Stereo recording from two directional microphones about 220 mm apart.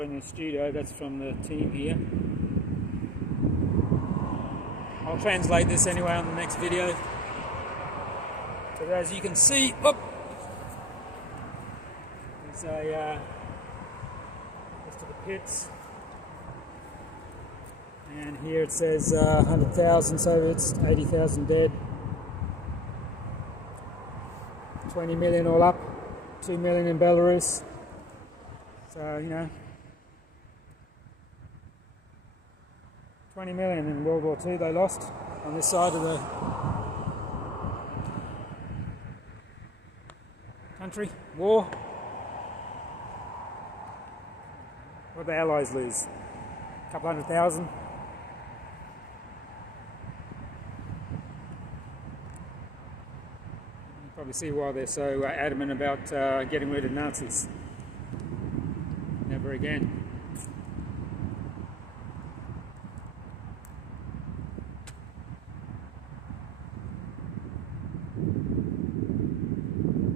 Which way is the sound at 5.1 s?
5° left (ahead or behind).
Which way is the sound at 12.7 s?
5° right (ahead or behind).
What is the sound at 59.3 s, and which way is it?
Speech, 5° left (ahead or behind).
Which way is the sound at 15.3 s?
5° right (ahead or behind).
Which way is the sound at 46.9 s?
10° left (ahead or behind).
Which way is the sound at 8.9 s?
5° left (ahead or behind).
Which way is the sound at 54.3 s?
Centre (ahead or behind).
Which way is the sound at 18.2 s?
10° left (ahead or behind).